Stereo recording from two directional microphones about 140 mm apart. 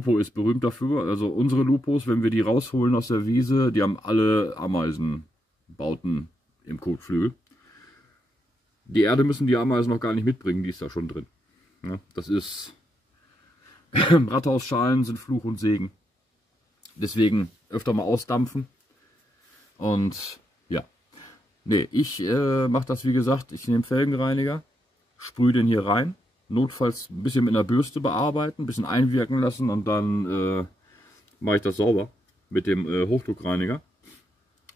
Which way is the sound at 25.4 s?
35° left (ahead or behind).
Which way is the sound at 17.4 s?
30° left (ahead or behind).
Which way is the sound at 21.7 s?
25° left (ahead or behind).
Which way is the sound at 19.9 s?
25° left (ahead or behind).